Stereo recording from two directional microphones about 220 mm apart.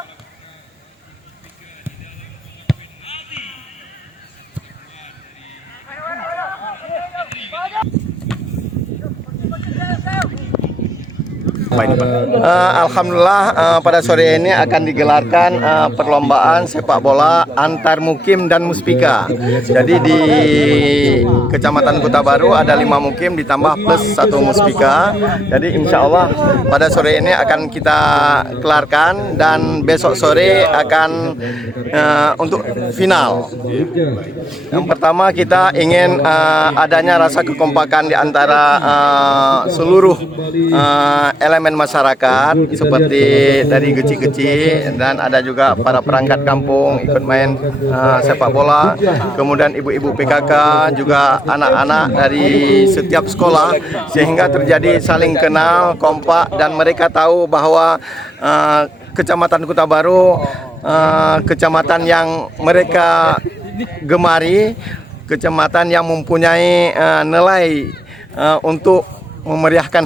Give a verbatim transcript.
Uh, Alhamdulillah uh, pada sore ini akan digelarkan uh, perlombaan sepak bola antar mukim dan muspika. Jadi di Kecamatan Kota Baru ada lima mukim ditambah plus satu muspika. Jadi insya Allah pada sore ini akan kita kelarkan dan besok sore akan uh, untuk final. Yang pertama kita ingin uh, adanya rasa kekompakan di antara uh, seluruh uh, elemen masyarakat seperti dari kecil-kecil dan ada juga para perangkat kampung ikut main uh, sepak bola, kemudian ibu-ibu P K K juga anak-anak dari setiap sekolah sehingga terjadi saling kenal, kompak dan mereka tahu bahwa uh, Kecamatan Kota Baru uh, kecamatan yang mereka gemari, kecamatan yang mempunyai uh, nilai uh, untuk memeriahkan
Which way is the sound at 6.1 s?
10° left (ahead or behind).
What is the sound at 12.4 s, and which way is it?
Speech, centre (ahead or behind).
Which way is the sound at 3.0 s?
30° left (ahead or behind).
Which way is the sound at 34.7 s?
5° left (ahead or behind).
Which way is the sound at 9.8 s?
10° left (ahead or behind).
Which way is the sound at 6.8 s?
30° left (ahead or behind).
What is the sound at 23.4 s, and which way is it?
Speech, centre (ahead or behind).